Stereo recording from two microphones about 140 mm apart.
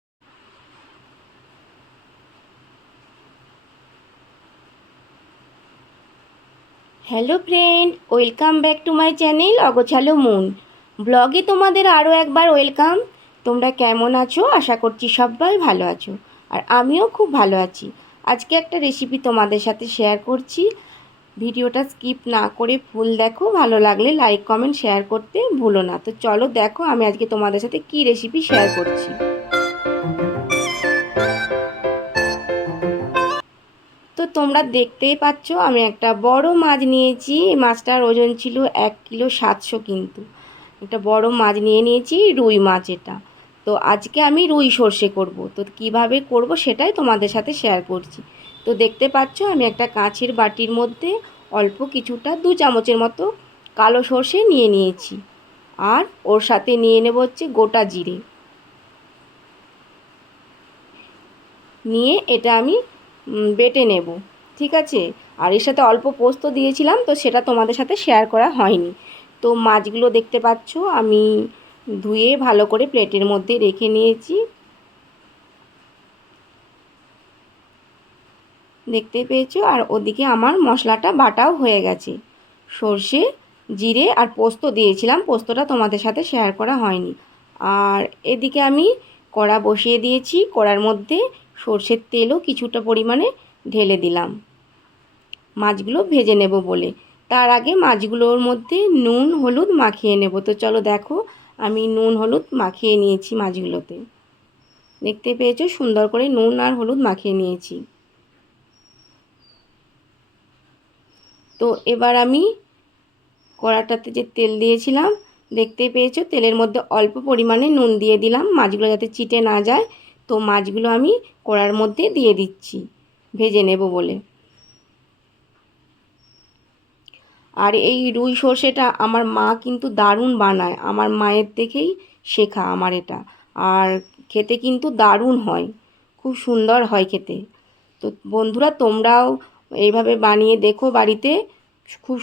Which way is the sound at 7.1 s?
25° left (ahead or behind).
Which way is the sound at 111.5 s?
25° left (ahead or behind).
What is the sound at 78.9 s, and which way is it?
Speech, 25° left (ahead or behind).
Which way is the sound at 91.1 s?
20° left (ahead or behind).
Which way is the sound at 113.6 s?
25° left (ahead or behind).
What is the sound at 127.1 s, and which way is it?
Speech, 25° left (ahead or behind).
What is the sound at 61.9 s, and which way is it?
A woman's voice, 25° left (ahead or behind).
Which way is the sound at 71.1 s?
15° left (ahead or behind).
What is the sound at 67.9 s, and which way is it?
A woman's voice, centre (ahead or behind).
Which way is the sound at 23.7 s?
25° left (ahead or behind).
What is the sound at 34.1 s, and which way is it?
Speech, 25° left (ahead or behind).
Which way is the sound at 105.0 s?
25° left (ahead or behind).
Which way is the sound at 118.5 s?
25° left (ahead or behind).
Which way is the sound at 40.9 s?
25° left (ahead or behind).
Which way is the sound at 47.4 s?
25° left (ahead or behind).